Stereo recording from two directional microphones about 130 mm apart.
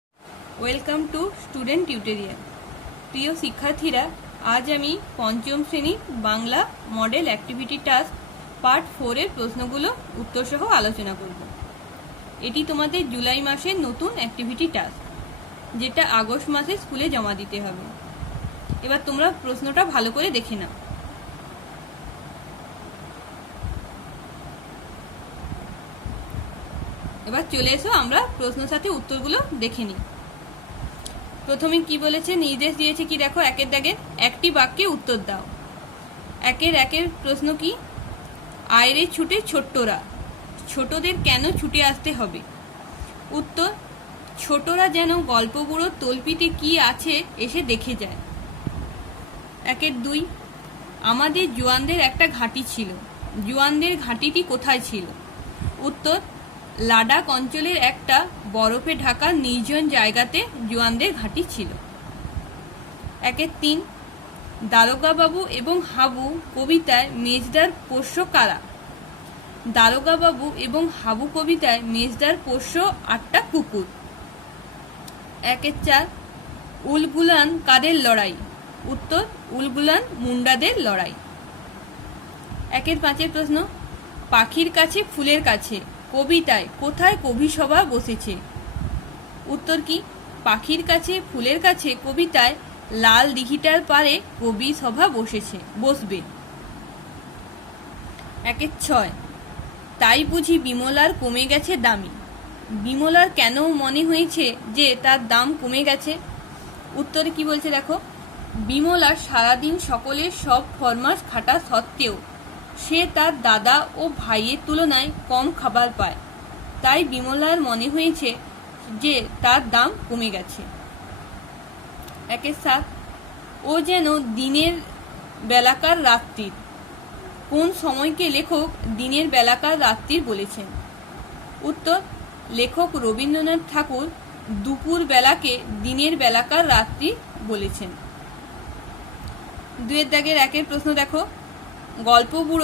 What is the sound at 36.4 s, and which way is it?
A woman's voice, 55° left (ahead or behind).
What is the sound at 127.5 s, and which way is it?
A woman's voice, 55° left (ahead or behind).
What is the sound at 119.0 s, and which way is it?
A woman's voice, 50° left (ahead or behind).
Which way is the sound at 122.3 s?
50° left (ahead or behind).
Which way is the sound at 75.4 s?
55° left (ahead or behind).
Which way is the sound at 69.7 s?
55° left (ahead or behind).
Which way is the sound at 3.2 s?
50° left (ahead or behind).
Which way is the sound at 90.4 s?
55° left (ahead or behind).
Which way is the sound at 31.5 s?
55° left (ahead or behind).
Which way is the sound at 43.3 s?
55° left (ahead or behind).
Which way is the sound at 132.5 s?
50° left (ahead or behind).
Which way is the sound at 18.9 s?
50° left (ahead or behind).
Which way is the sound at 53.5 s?
50° left (ahead or behind).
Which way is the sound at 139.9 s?
55° left (ahead or behind).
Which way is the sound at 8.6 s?
50° left (ahead or behind).